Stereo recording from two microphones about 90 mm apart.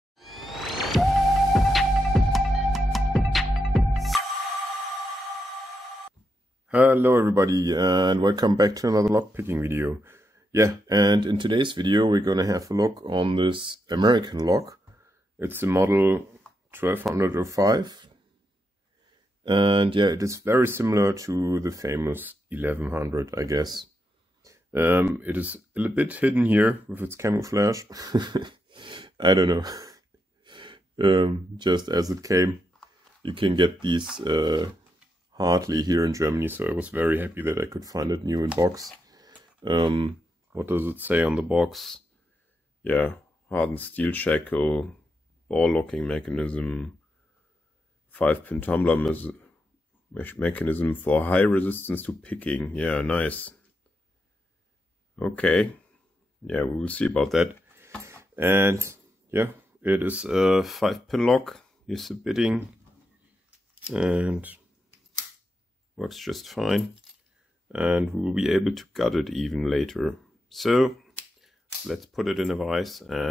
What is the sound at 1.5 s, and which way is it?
Music, centre (ahead or behind).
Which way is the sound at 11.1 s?
65° right (ahead or behind).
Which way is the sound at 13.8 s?
55° right (ahead or behind).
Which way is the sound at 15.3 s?
25° right (ahead or behind).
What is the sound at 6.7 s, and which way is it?
Speech, 20° right (ahead or behind).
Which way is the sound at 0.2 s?
Centre (ahead or behind).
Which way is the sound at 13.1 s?
65° right (ahead or behind).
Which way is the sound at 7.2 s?
40° right (ahead or behind).